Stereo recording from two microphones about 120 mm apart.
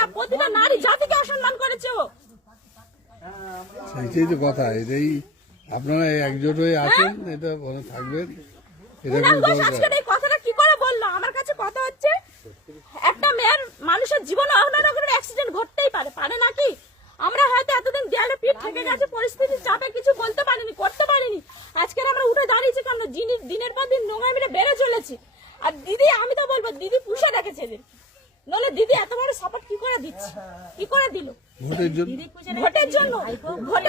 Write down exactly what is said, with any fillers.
প্রতিটা নারী জাতিকে অসম্মান করেছে ও। সেইটাই তো কথা, এটাই আপনারা একজোট হয়ে আছেন, এটা মনে থাকবেন। কথাটা কি করে বললো? আমার কাছে কথা হচ্ছে একটা মেয়ের মানুষের জীবনে অ্যাক্সিডেন্ট ঘটতেই পারে, পারে নাকি? আমরা হয়তো এতদিন দেয়ালে পিঠ থেকে গেছে, পরিস্থিতির চাপে কিছু বলতে পারিনি, করতে পারিনি। আজকের আমরা উঠে দাঁড়িয়েছি কারণ দিনের পর দিন নোংরা মিলে বেড়ে চলেছি। আর দিদি, আমি তো বলবো দিদি পুষে রেখেছে এদের, নলে দিদি এত বড় সাপোর্ট কি করে দিচ্ছে, কি করে দিল? ভোটের জন্য, ভোটের জন্য ভোটের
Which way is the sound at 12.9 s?
20° left (ahead or behind).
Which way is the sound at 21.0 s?
40° left (ahead or behind).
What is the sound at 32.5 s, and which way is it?
Speech, 30° left (ahead or behind).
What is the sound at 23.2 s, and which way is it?
Speech, 30° left (ahead or behind).